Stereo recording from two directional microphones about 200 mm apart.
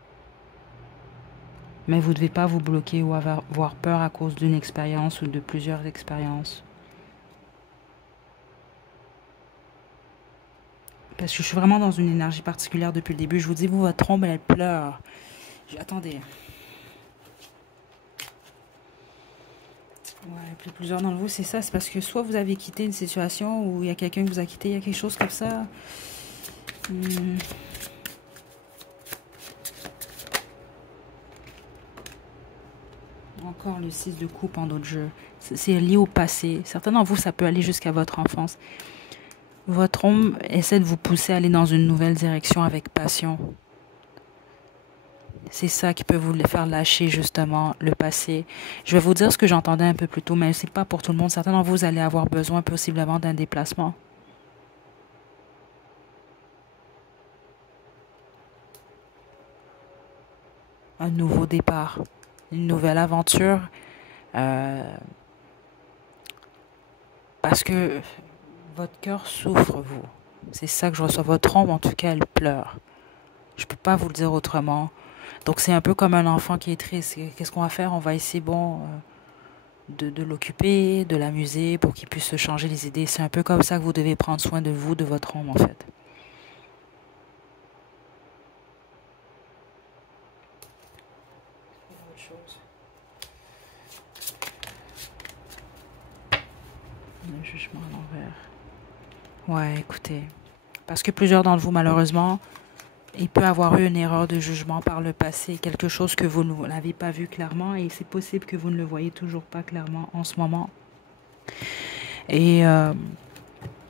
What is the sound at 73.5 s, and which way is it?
Speech, 50° left (ahead or behind).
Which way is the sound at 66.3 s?
45° left (ahead or behind).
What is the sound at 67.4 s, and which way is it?
A woman's voice, 45° left (ahead or behind).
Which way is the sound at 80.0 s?
45° left (ahead or behind).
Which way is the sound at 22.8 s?
35° left (ahead or behind).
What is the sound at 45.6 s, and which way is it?
Speech, 45° left (ahead or behind).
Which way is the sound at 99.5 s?
45° left (ahead or behind).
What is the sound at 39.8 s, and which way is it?
Speech, 50° left (ahead or behind).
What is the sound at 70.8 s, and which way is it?
Speech, 45° left (ahead or behind).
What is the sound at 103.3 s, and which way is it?
Speech, 40° left (ahead or behind).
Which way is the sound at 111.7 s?
45° left (ahead or behind).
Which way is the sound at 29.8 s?
10° right (ahead or behind).